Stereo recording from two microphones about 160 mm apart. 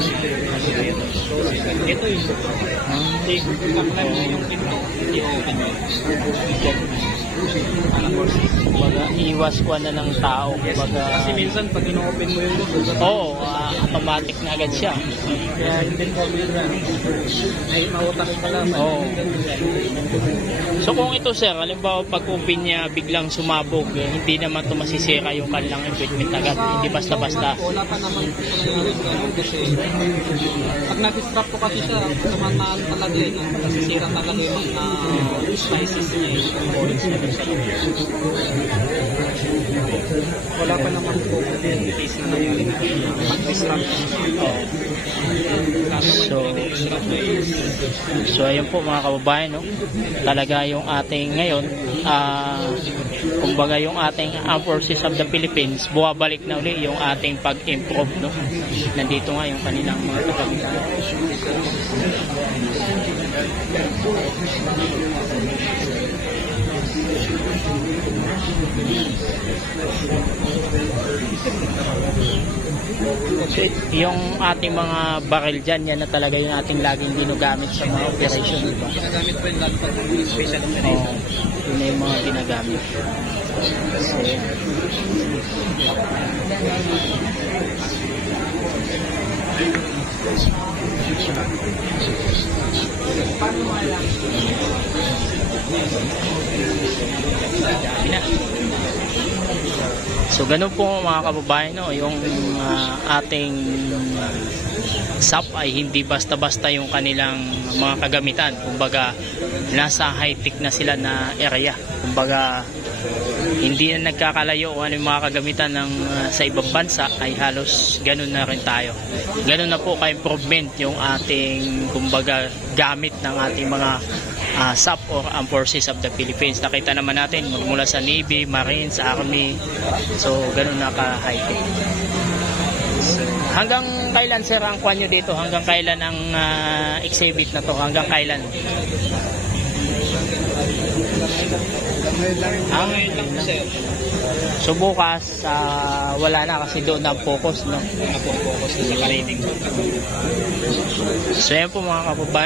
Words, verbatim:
Ito yung take kaplan yung pinto. Baga, iwas ko na ng tao. Baga, kasi minsan pag ino-open mo yung look, oo, uh, automatic na agad siya. Kaya hindi ko bigla. Ay, mautak ka lang. Oo. So kung ito sir, halimbawa pag open niya biglang sumabog, eh, hindi naman ito masisira yung kanilang equipment agad. Hindi basta-basta. Wala pa naman kasi pag nag-strap ko kasi siya, tumataan talaga yun. Nasisira talaga yung mga slices niya yung components niya sa loob. Wala pa naman po yung case na nangyari na mag-strap. So, so ayun po mga kababayan, no? Talaga yung ating ngayon, uh, kumbaga yung ating Armed Forces of the Philippines, buwabalik na uli yung ating pag-improve, no? Nandito nga yung kanilang mga kagamitan. Yung ating mga barrel dyan, yan na talaga yung ating laging ginagamit sa mga operation, diba? Ginagamit po yung lalo pag special operation. Oo, yun na yung mga ginagamit. So, So ganun po mga kababayan, no, yung uh, ating S A P ay hindi basta-basta yung kanilang mga kagamitan. Kumbaga nasa high-tech na sila na area. Kumbaga hindi na nagkakalayo kung ano yung mga kagamitan ng, uh, sa ibang bansa, ay halos ganun na rin tayo. Ganun na po ka-improvement yung ating kumbaga gamit ng ating mga Uh, S A P or Armed Forces of the Philippines. Nakita naman natin magmula sa Navy, Marines, Army. So ganun na ka-high-tech. So, hanggang kailan sir ang kwan nyo dito? Hanggang kailan ang uh, exhibit na to? Hanggang kailan? Ah, so bukas uh, wala na kasi doon ang focus, no? Ang focus sa training. So yan po mga kababayan.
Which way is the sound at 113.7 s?
10° left (ahead or behind).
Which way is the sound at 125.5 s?
Centre (ahead or behind).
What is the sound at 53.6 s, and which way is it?
A man's voice, 10° left (ahead or behind).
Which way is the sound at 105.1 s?
5° left (ahead or behind).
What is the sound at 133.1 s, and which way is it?
A man's voice, 15° left (ahead or behind).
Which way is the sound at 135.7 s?
5° left (ahead or behind).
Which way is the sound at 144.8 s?
15° left (ahead or behind).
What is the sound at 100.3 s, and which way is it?
Speech, 10° left (ahead or behind).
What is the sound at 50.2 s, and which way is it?
A man's voice, centre (ahead or behind).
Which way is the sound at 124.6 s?
15° left (ahead or behind).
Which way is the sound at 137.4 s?
15° left (ahead or behind).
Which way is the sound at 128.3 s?
15° left (ahead or behind).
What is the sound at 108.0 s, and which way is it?
Speech, 5° right (ahead or behind).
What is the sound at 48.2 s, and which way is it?
Speech, 10° right (ahead or behind).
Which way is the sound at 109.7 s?
5° left (ahead or behind).